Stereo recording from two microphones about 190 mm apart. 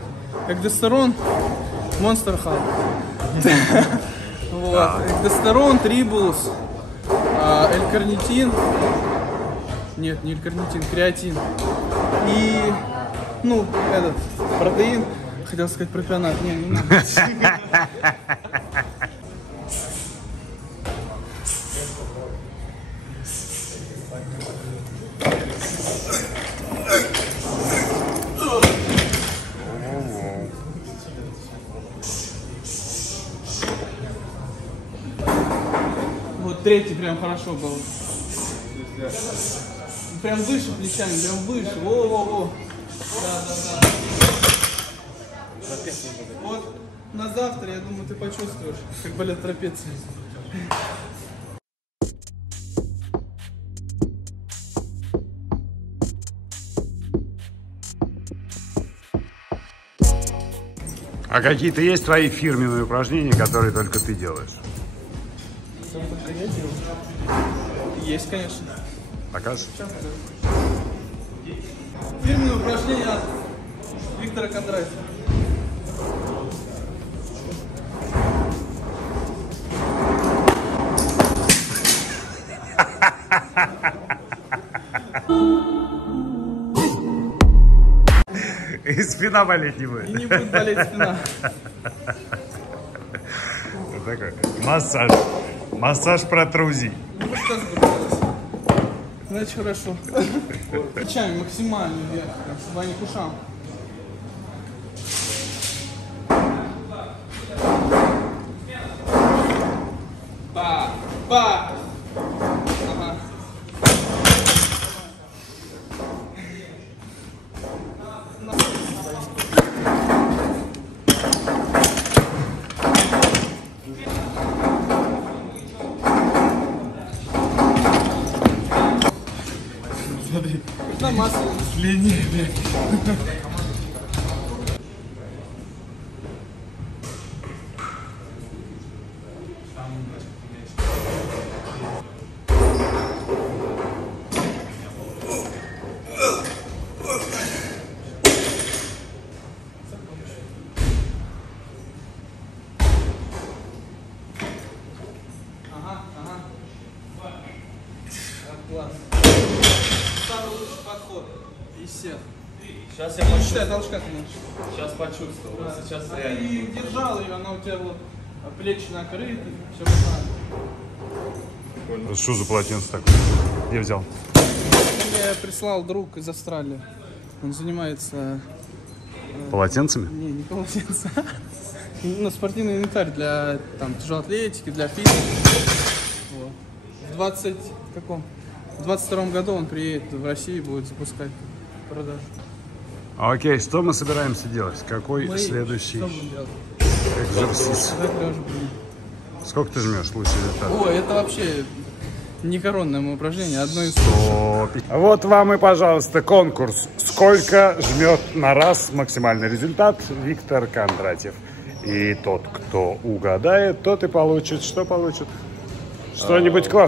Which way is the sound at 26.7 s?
Centre (ahead or behind).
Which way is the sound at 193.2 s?
10° left (ahead or behind).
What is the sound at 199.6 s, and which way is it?
A man's voice, 20° left (ahead or behind).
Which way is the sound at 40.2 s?
Centre (ahead or behind).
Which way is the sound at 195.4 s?
20° left (ahead or behind).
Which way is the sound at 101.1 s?
Centre (ahead or behind).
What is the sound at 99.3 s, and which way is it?
Speech, centre (ahead or behind).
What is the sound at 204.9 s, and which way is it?
A man's voice, 10° right (ahead or behind).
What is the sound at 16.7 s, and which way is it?
Speech, 20° left (ahead or behind).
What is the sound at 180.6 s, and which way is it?
Speech, centre (ahead or behind).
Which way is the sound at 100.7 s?
15° left (ahead or behind).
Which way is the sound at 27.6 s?
Centre (ahead or behind).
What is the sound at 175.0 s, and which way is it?
Speech, centre (ahead or behind).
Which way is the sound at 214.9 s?
15° left (ahead or behind).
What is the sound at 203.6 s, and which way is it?
Speech, 20° left (ahead or behind).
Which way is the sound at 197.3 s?
15° left (ahead or behind).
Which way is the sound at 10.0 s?
5° left (ahead or behind).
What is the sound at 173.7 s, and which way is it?
Speech, 5° left (ahead or behind).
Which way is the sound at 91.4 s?
15° left (ahead or behind).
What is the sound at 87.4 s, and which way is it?
Music, centre (ahead or behind).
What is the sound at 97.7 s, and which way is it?
Clip-clop, 5° left (ahead or behind).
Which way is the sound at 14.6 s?
5° left (ahead or behind).